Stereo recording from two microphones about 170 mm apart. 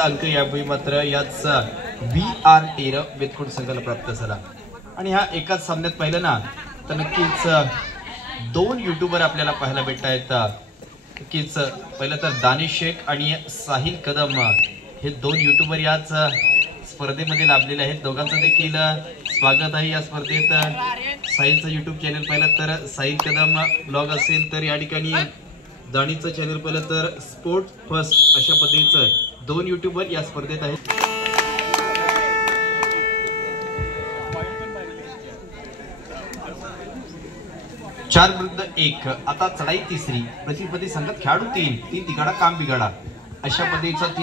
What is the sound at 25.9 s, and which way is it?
A man's voice, 25° left (ahead or behind).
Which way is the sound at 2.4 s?
15° right (ahead or behind).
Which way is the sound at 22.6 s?
Centre (ahead or behind).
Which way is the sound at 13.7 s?
15° right (ahead or behind).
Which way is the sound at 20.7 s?
35° right (ahead or behind).